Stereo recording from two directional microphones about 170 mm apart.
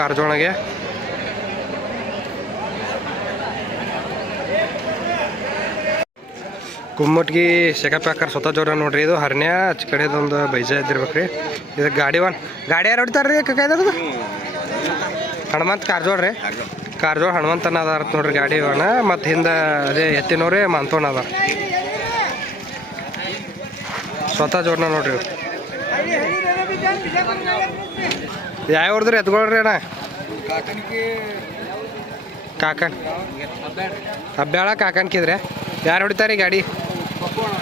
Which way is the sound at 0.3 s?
Centre (ahead or behind).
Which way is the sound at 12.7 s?
15° left (ahead or behind).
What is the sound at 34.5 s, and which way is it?
Speech, 5° right (ahead or behind).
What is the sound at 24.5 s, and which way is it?
Speech, 5° right (ahead or behind).